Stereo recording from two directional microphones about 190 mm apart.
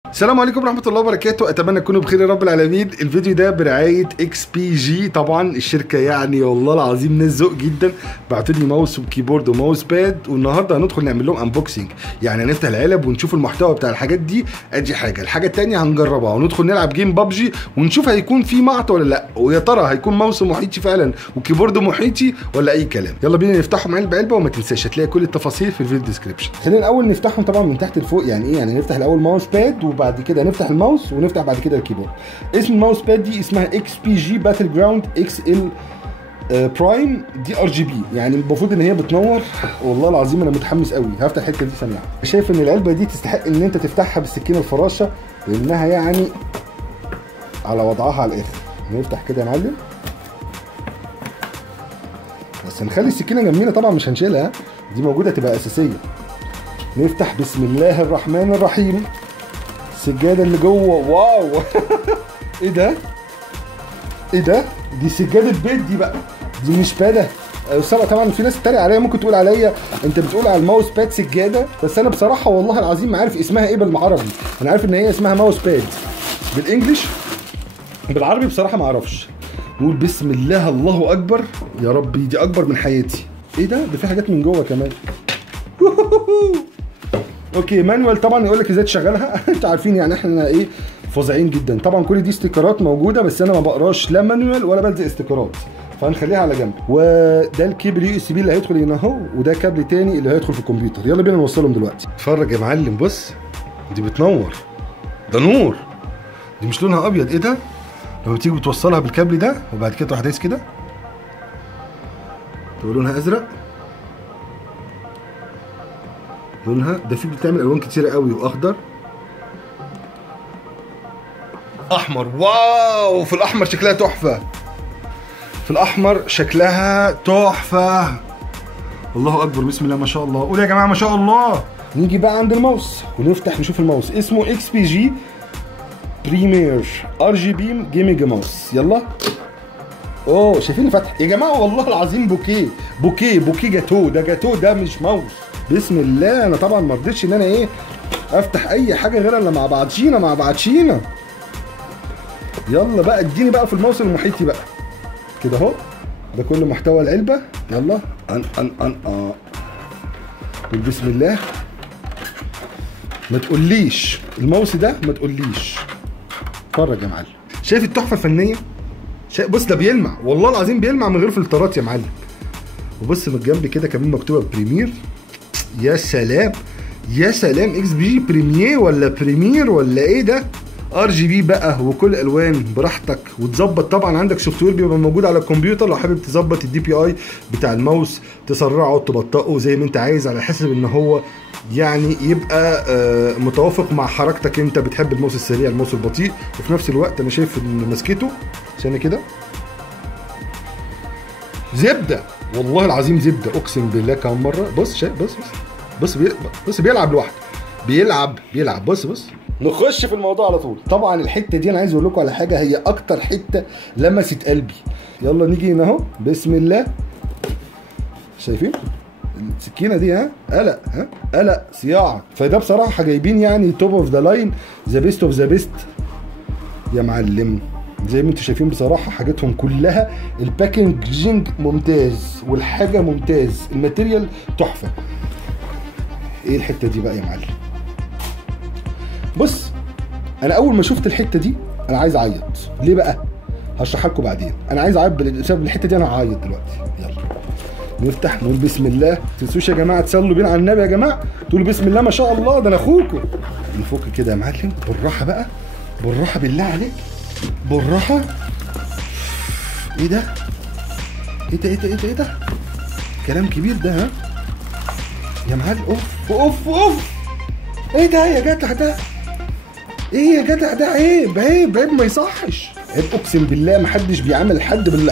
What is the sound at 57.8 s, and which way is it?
Speech, 25° right (ahead or behind).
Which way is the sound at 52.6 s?
20° right (ahead or behind).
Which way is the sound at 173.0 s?
5° left (ahead or behind).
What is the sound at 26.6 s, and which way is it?
Speech, 25° right (ahead or behind).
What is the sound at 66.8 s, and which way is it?
Speech, 25° right (ahead or behind).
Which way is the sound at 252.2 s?
35° right (ahead or behind).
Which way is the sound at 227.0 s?
45° right (ahead or behind).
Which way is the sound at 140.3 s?
35° left (ahead or behind).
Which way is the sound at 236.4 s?
40° right (ahead or behind).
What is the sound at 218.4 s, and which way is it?
Speech, 35° right (ahead or behind).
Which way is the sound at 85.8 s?
40° right (ahead or behind).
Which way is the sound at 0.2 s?
5° left (ahead or behind).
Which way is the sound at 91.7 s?
35° right (ahead or behind).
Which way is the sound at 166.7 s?
30° left (ahead or behind).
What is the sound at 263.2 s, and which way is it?
Speech, 40° right (ahead or behind).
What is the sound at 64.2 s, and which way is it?
Speech, 20° right (ahead or behind).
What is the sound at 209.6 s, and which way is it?
A man's voice, 30° right (ahead or behind).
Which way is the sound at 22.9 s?
Centre (ahead or behind).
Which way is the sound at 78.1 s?
40° right (ahead or behind).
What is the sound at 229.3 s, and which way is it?
Speech, 40° right (ahead or behind).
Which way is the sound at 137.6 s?
35° left (ahead or behind).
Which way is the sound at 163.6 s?
40° left (ahead or behind).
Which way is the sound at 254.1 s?
40° right (ahead or behind).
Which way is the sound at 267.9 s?
35° right (ahead or behind).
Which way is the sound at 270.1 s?
40° right (ahead or behind).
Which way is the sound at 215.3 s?
40° right (ahead or behind).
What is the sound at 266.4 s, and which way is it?
Speech, 40° right (ahead or behind).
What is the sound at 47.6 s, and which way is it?
Speech, 20° right (ahead or behind).